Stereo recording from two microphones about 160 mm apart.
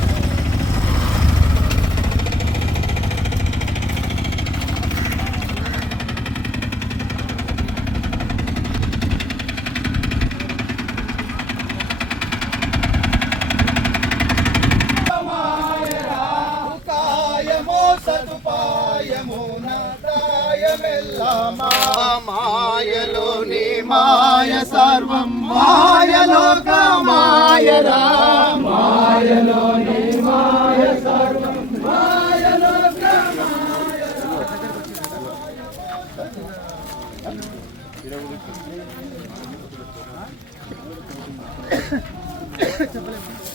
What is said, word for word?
మాయలోని మాయ సర్వం మాయలోక మాయరా మాయలోని మాయ సర్వం మాయలోక మాయరా చెప్పలేము.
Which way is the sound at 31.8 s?
85° right.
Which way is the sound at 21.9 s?
5° left (ahead or behind).